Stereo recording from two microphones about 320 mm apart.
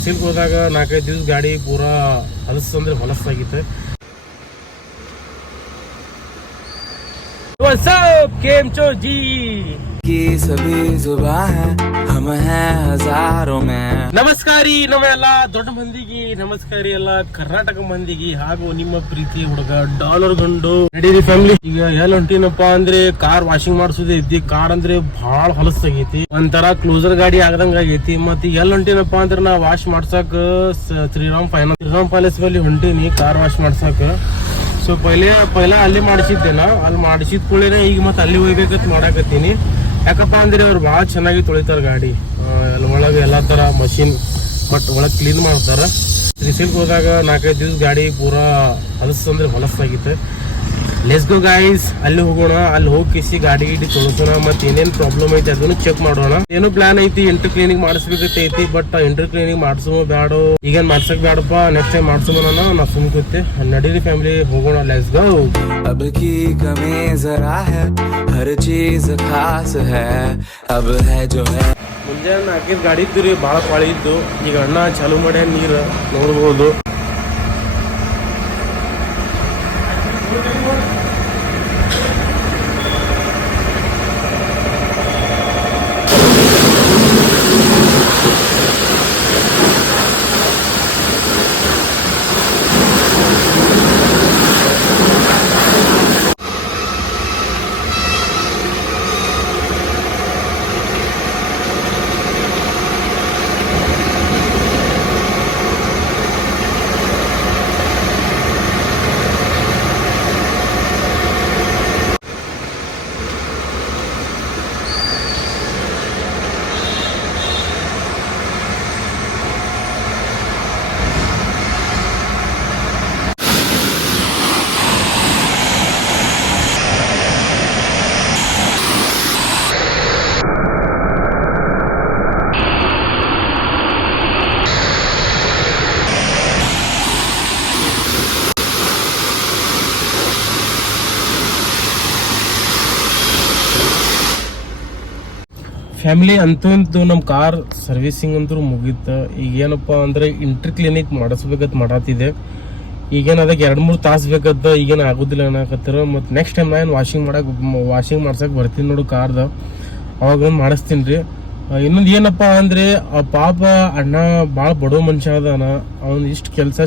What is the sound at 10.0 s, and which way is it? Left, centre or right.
Music, centre.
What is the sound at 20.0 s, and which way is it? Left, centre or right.
Speech, left.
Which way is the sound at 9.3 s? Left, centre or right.
Left.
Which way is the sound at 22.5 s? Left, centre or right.
Left.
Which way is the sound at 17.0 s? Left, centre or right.
Left.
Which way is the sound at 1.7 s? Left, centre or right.
Left.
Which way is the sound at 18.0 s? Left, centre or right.
Centre.